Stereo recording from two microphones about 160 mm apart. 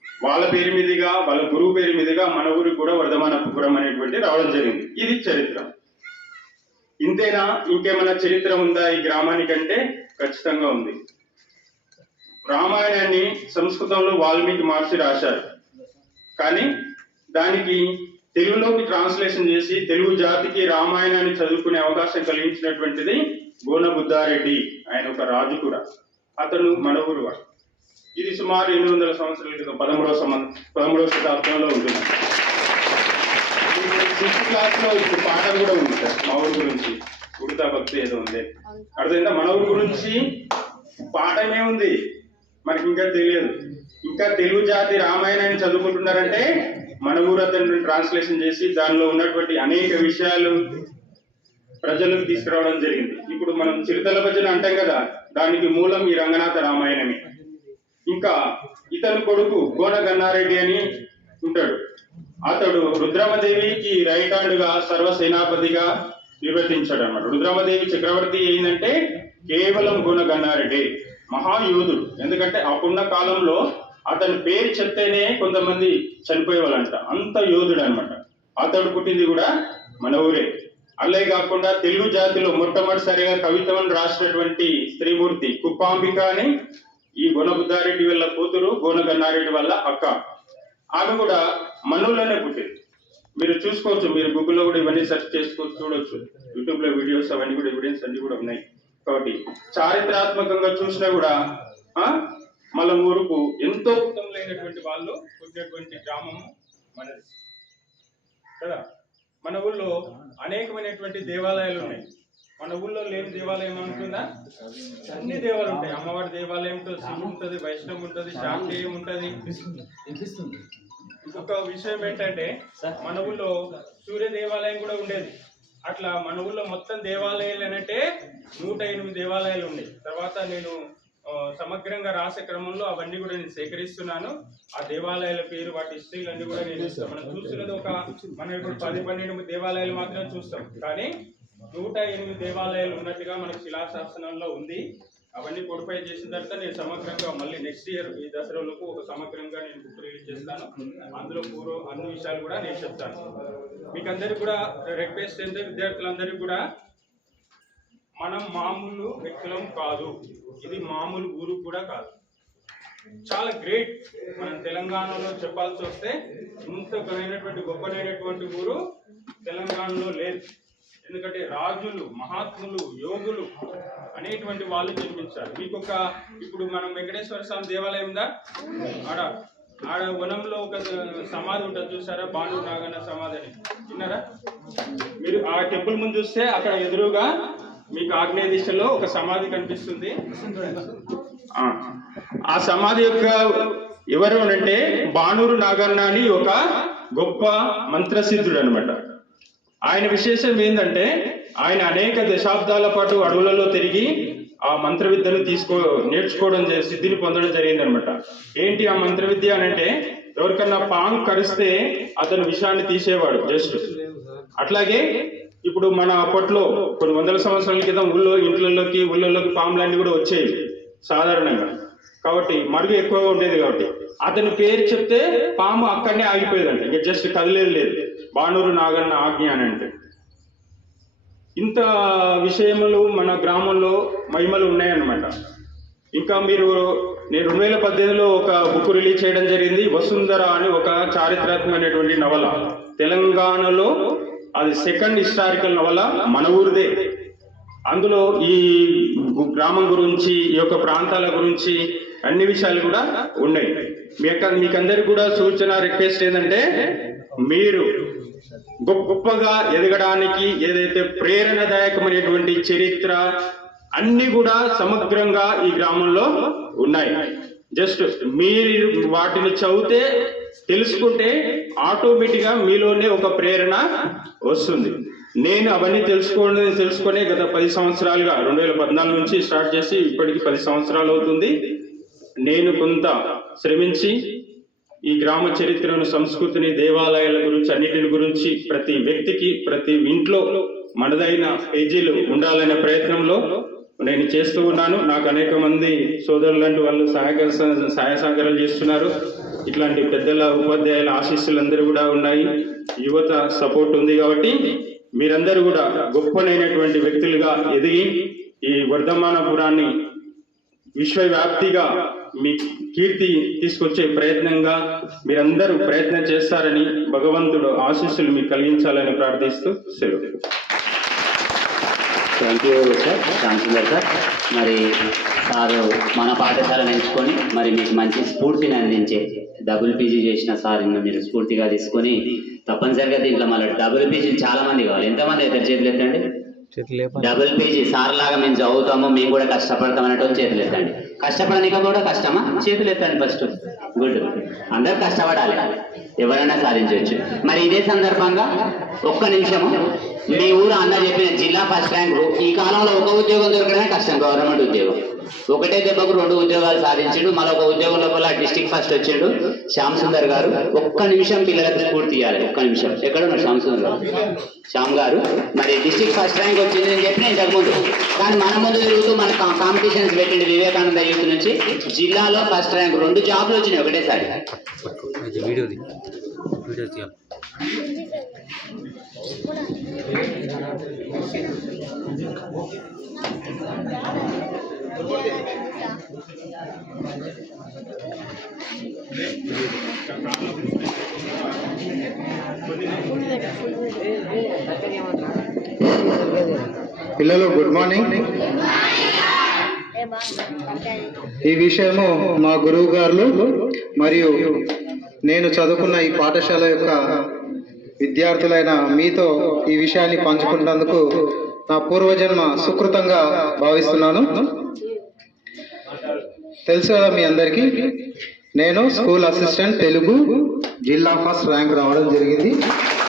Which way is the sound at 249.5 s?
35° right (ahead or behind).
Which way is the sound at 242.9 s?
30° right (ahead or behind).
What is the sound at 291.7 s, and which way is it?
A man's voice, 40° right (ahead or behind).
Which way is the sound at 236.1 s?
25° right (ahead or behind).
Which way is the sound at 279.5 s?
35° right (ahead or behind).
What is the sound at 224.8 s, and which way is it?
A man's voice, 35° right (ahead or behind).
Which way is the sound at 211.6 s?
30° right (ahead or behind).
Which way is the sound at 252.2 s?
30° right (ahead or behind).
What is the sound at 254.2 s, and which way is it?
A man's voice, 30° right (ahead or behind).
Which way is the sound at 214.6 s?
25° right (ahead or behind).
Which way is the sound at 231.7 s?
35° right (ahead or behind).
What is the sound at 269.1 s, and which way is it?
A man's voice, 35° right (ahead or behind).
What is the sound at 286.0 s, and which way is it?
A man's voice, 40° right (ahead or behind).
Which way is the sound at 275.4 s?
35° right (ahead or behind).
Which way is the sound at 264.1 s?
35° right (ahead or behind).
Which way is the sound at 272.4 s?
35° right (ahead or behind).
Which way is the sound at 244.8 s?
30° right (ahead or behind).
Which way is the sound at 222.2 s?
30° right (ahead or behind).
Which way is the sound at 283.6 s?
35° right (ahead or behind).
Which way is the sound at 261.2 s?
30° right (ahead or behind).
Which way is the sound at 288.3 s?
40° right (ahead or behind).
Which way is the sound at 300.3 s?
40° right (ahead or behind).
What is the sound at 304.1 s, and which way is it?
A man's voice, 40° right (ahead or behind).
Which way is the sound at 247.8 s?
30° right (ahead or behind).